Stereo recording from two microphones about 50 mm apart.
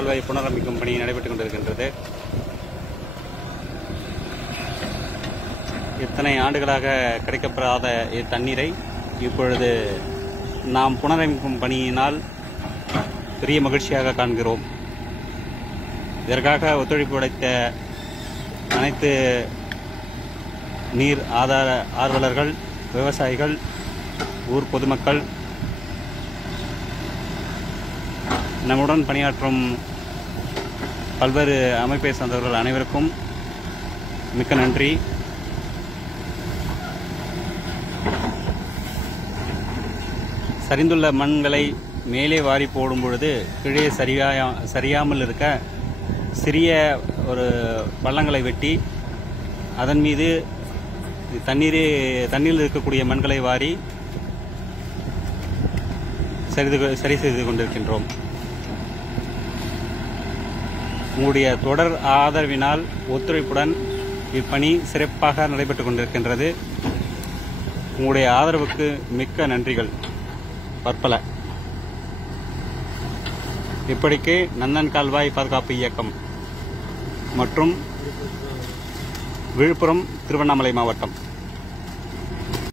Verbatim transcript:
புனரமைக்கும் பணி நடைபெற்றுக் கொண்டிருக்கின்றது. இத்தனை ஆண்டுகளாக கிடைக்கப்பெறாத இத்தண்ணீரை இப்பொழுது நாம் புனரமைக்கும் பணியினால் பெரிய மகிழ்ச்சியாக காண்கிறோம். இதற்காக ஒத்துழைப்பு அளித்த அனைத்து நீர் ஆதார ஆர்வலர்கள், விவசாயிகள், ஊர் பொதுமக்கள், நம்முடன் பணியாற்றும் பல்வேறு அமைப்பை சார்ந்தவர்கள் அனைவருக்கும் மிக்க நன்றி. சரிந்துள்ள மண்களை மேலே வாரி போடும் பொழுது கீழே சரியா சரியாமல் இருக்க சிறிய ஒரு பள்ளங்களை வெட்டி அதன் மீது தண்ணீரே தண்ணீரில் இருக்கக்கூடிய மண்களை வாரி சரி சரி செய்து கொண்டிருக்கின்றோம். உங்களுடைய தொடர் ஆதரவினால் ஒத்துழைப்புடன் இப்பணி சிறப்பாக நடைபெற்றுக் கொண்டிருக்கின்றது. உங்களுடைய ஆதரவுக்கு மிக்க நன்றிகள் பற்பல. இப்படிக்கு நந்தன் கால்வாய் பாதுகாப்பு இயக்கம் மற்றும் விழுப்புரம், திருவண்ணாமலை மாவட்டம்.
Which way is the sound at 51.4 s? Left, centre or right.
Centre.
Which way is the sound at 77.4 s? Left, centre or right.
Centre.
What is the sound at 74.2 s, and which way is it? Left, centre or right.
Speech, centre.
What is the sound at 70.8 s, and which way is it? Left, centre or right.
A man's voice, right.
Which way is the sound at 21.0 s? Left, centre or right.
Centre.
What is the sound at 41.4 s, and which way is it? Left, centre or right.
Speech, centre.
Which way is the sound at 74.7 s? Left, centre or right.
Centre.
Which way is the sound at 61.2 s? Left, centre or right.
Centre.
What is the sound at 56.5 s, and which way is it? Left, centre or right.
Speech, centre.